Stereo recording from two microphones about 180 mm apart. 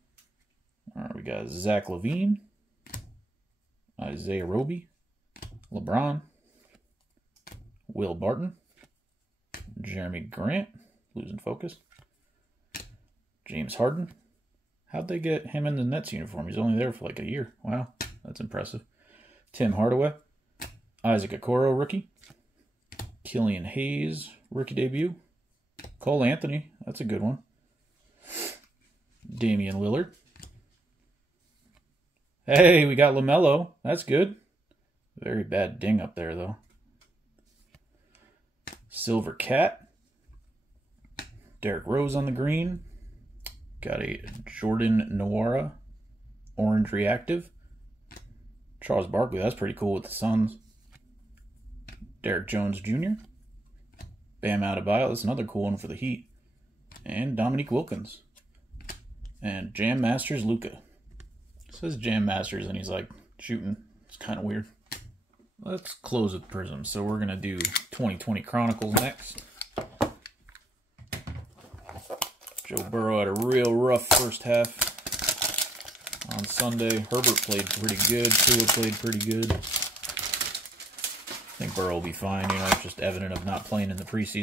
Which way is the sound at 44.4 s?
10° right (ahead or behind).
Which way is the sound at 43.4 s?
10° right (ahead or behind).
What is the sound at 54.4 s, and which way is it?
Speech, 10° right (ahead or behind).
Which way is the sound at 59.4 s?
10° right (ahead or behind).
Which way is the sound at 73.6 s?
10° right (ahead or behind).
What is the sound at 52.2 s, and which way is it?
Speech, 10° right (ahead or behind).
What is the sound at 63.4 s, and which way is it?
Speech, 5° right (ahead or behind).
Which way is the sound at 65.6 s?
10° right (ahead or behind).